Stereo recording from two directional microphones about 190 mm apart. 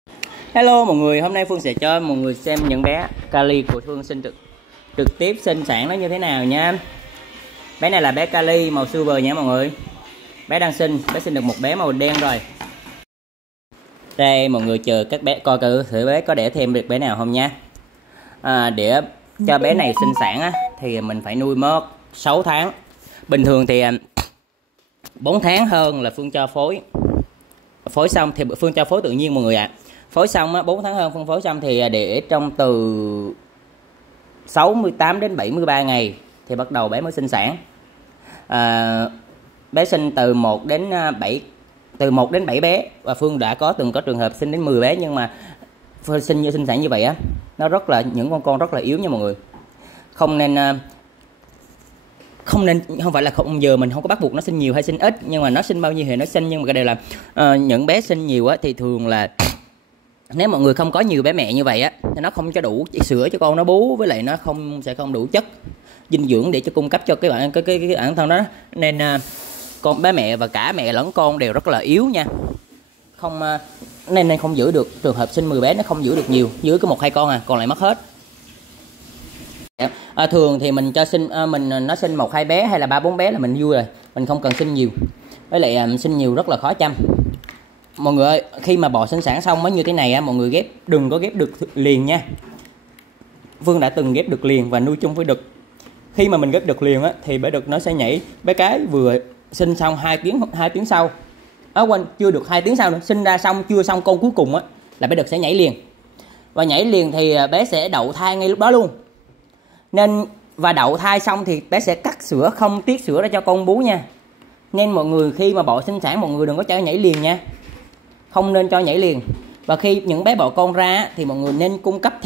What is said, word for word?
Hello mọi người, hôm nay Phương sẽ cho mọi người xem những bé Kali của Phương sinh trực trực tiếp sinh sản nó như thế nào nha. Bé này là bé Kali màu silver nha mọi người. Bé đang sinh, bé sinh được một bé màu đen rồi. Đây mọi người chờ các bé coi thử bé có đẻ thêm được bé nào không nha. À, để cho bé này sinh sản á, thì mình phải nuôi mất sáu tháng. Bình thường thì bốn tháng hơn là Phương cho phối. Phối xong thì Phương cho phối tự nhiên mọi người ạ. À. Phối xong á, bốn tháng hơn phân phối xong thì để trong từ sáu mươi tám đến bảy mươi ba ngày thì bắt đầu bé mới sinh sản. À, bé sinh từ một đến bảy từ một đến bảy bé, và Phương đã có từng có trường hợp sinh đến mười bé, nhưng mà Phương sinh như sinh sản như vậy á, nó rất là những con con rất là yếu nha mọi người. Không nên không nên không phải là không giờ mình không có bắt buộc nó sinh nhiều hay sinh ít, nhưng mà nó sinh bao nhiêu thì nó sinh, nhưng mà cái đều là uh, những bé sinh nhiều á thì thường là nếu mọi người không có nhiều bé mẹ như vậy á thì nó không cho đủ sữa cho con nó bú, với lại nó không sẽ không đủ chất dinh dưỡng để cho cung cấp cho cái bạn cái cái cái bản thân đó, nên uh, con bé mẹ và cả mẹ lẫn con đều rất là yếu nha. Không uh, nên nên không giữ được, trường hợp sinh mười bé nó không giữ được nhiều, giữ có một hai con à, còn lại mất hết. À, thường thì mình cho sinh à, mình nó sinh một hai bé hay là ba bốn bé là mình vui rồi, mình không cần sinh nhiều, với lại à, sinh nhiều rất là khó chăm. Mọi người ơi, khi mà bò sinh sản xong mới như thế này á, mọi người ghép đừng có ghép đực liền nha. Phương đã từng ghép đực liền và nuôi chung với đực. Khi mà mình ghép đực liền á thì bé đực nó sẽ nhảy, bé cái vừa sinh xong hai tiếng hai tiếng sau, à, quên chưa được hai tiếng sau nữa, sinh ra xong chưa xong con cuối cùng á là bé đực sẽ nhảy liền, và nhảy liền thì bé sẽ đậu thai ngay lúc đó luôn. Nên và đậu thai xong thì bé sẽ cắt sữa, không tiết sữa ra cho con bú nha. Nên mọi người khi mà bò sinh sản mọi người đừng có cho nhảy liền nha, không nên cho nhảy liền. Và khi những bé bò con ra thì mọi người nên cung cấp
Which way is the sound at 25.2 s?
45° right (ahead or behind).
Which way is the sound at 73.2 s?
20° right (ahead or behind).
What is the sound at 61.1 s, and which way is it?
Speech, 55° right (ahead or behind).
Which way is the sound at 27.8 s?
45° right (ahead or behind).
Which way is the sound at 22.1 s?
30° right (ahead or behind).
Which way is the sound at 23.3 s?
60° right (ahead or behind).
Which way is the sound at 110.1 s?
15° right (ahead or behind).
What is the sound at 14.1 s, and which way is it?
Speech, 35° right (ahead or behind).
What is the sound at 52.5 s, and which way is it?
Speech, 45° right (ahead or behind).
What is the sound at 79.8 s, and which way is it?
Speech, 25° right (ahead or behind).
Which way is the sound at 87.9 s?
30° right (ahead or behind).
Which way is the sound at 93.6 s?
25° right (ahead or behind).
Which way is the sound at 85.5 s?
30° right (ahead or behind).